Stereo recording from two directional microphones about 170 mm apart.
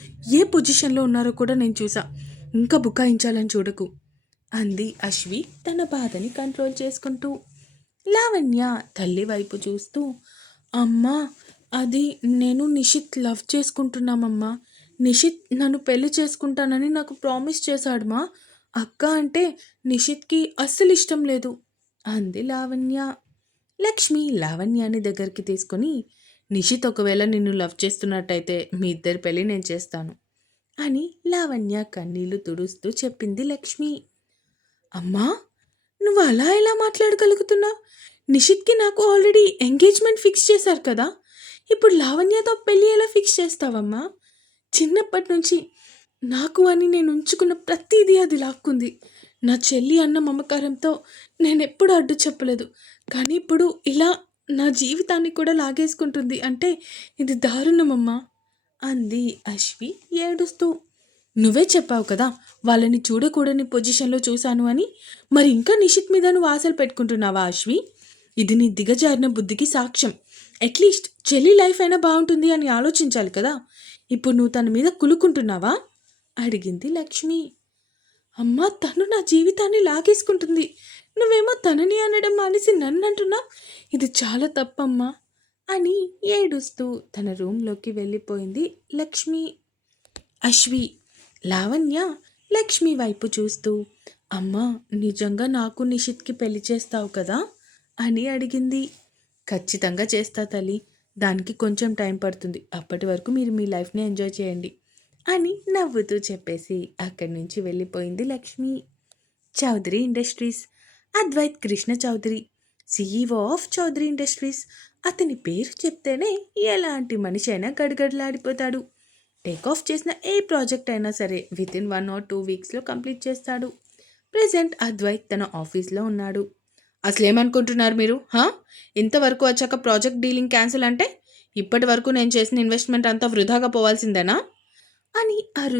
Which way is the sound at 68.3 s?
25° left (ahead or behind).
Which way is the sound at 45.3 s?
25° left (ahead or behind).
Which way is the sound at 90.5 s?
30° left (ahead or behind).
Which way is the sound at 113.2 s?
15° left (ahead or behind).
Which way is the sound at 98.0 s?
25° left (ahead or behind).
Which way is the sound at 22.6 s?
20° left (ahead or behind).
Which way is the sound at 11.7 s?
35° left (ahead or behind).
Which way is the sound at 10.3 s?
25° left (ahead or behind).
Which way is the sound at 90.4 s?
40° left (ahead or behind).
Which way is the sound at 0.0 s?
15° left (ahead or behind).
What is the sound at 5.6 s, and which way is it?
Speech, 40° left (ahead or behind).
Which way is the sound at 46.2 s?
30° left (ahead or behind).